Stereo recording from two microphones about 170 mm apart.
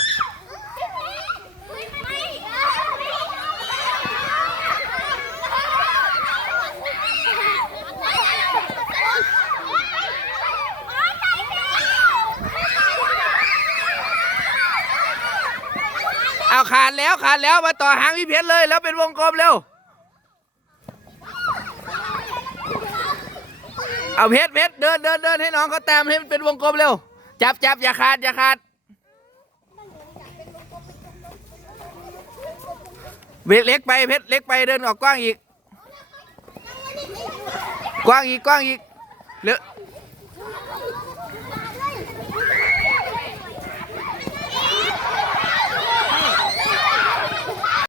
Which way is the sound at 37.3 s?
10° left (ahead or behind).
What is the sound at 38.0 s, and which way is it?
A man's voice, 20° left (ahead or behind).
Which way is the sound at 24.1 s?
10° left (ahead or behind).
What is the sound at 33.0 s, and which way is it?
A man's voice, 10° left (ahead or behind).